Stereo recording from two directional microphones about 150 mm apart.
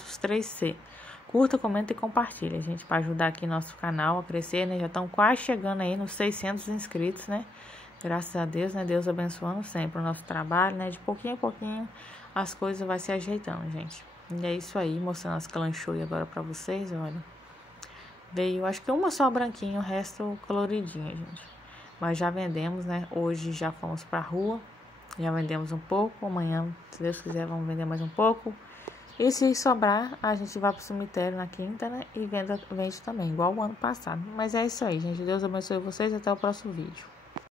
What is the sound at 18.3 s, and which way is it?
Speech, centre (ahead or behind).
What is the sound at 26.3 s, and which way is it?
Speech, 20° left (ahead or behind).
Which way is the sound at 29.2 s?
25° left (ahead or behind).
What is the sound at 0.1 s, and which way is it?
A woman's voice, 5° left (ahead or behind).